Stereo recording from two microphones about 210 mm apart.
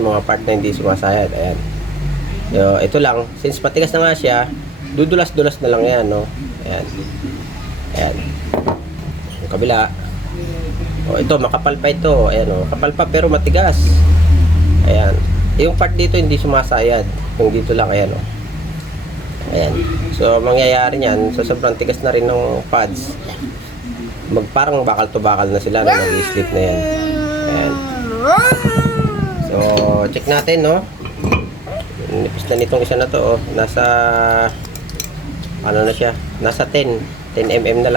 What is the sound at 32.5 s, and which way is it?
Speech, 30° right (ahead or behind).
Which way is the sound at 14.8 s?
25° right (ahead or behind).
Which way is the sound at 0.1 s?
25° right (ahead or behind).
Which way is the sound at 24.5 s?
25° right (ahead or behind).